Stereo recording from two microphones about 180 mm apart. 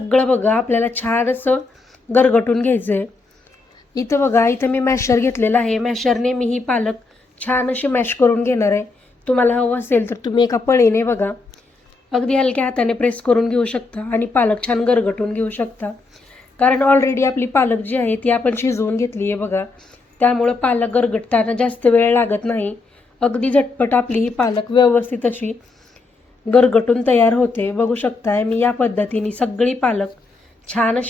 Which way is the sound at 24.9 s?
10° left (ahead or behind).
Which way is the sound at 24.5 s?
30° left (ahead or behind).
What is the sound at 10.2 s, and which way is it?
A woman's voice, 25° left (ahead or behind).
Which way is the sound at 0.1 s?
5° left (ahead or behind).